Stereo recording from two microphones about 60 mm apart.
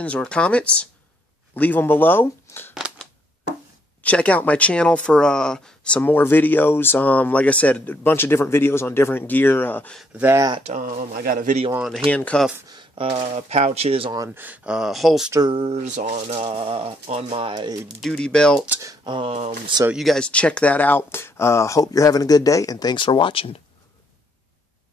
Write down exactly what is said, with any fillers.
or comments, leave them below. Check out my channel for uh, some more videos. Um, like I said, a bunch of different videos on different gear. Uh, that um, I got a video on handcuff uh, pouches, on uh, holsters, on uh, on my duty belt. Um, so you guys check that out. Uh, hope you're having a good day, and thanks for watching.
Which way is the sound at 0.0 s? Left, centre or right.
Centre.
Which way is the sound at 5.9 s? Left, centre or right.
Left.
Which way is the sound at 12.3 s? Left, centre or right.
Centre.